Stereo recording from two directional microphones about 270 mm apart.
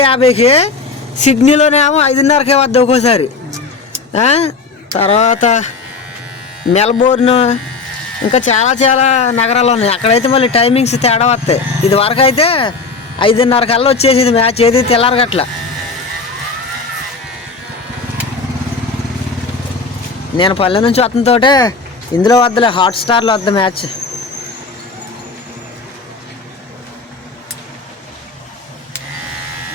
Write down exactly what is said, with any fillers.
యాభైకి సిడ్నీలోనేమో ఐదున్నరకే వద్ద ఒక్కోసారి. తర్వాత మెల్బోర్న్ ఇంకా చాలా చాలా నగరాలు ఉన్నాయి. అక్కడైతే మళ్ళీ టైమింగ్స్ తేడా వస్తాయి. ఇది వరకు అయితే ఐదున్నర కల్లా వచ్చేసింది మ్యాచ్, ఏది తెల్లారగట్ల. నేను పల్లె నుంచి వస్తుందోటే ఇందులో వద్దలే, హాట్స్టార్లో వద్ద మ్యాచ్.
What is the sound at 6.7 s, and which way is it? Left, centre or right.
Speech, left.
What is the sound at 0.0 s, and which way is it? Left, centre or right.
Speech, left.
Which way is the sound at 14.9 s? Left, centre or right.
Left.